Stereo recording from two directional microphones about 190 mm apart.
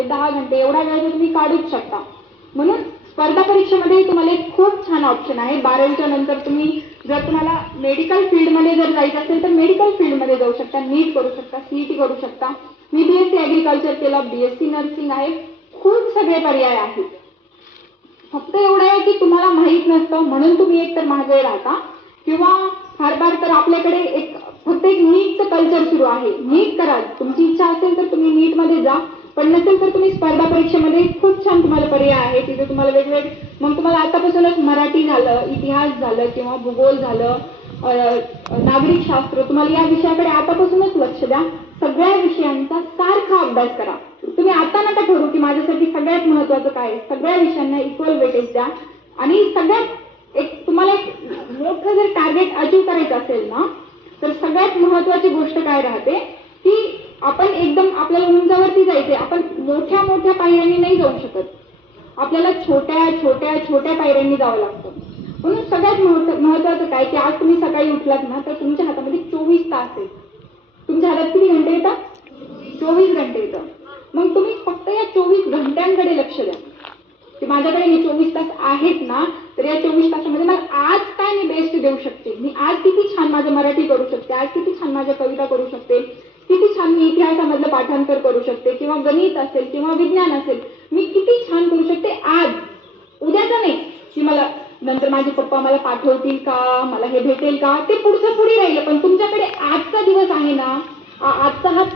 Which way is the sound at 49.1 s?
25° left (ahead or behind).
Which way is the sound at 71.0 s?
25° left (ahead or behind).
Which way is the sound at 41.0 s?
25° left (ahead or behind).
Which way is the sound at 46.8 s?
30° left (ahead or behind).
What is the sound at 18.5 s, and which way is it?
A woman's voice, 25° left (ahead or behind).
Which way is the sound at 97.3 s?
25° left (ahead or behind).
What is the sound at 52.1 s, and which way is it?
Speech, 25° left (ahead or behind).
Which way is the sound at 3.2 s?
25° left (ahead or behind).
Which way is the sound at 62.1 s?
25° left (ahead or behind).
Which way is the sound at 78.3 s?
25° left (ahead or behind).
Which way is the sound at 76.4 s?
30° left (ahead or behind).